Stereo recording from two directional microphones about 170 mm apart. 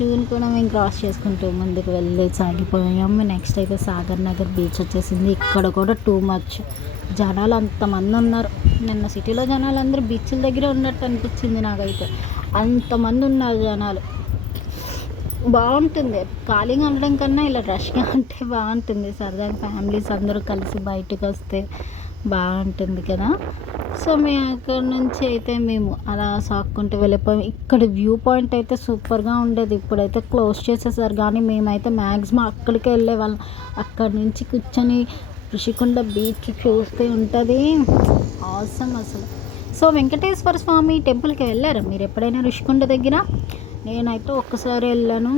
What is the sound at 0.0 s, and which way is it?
Speech, 45° left (ahead or behind).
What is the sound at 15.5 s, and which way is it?
A woman's voice, 45° left (ahead or behind).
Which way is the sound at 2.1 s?
35° left (ahead or behind).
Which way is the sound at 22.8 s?
40° left (ahead or behind).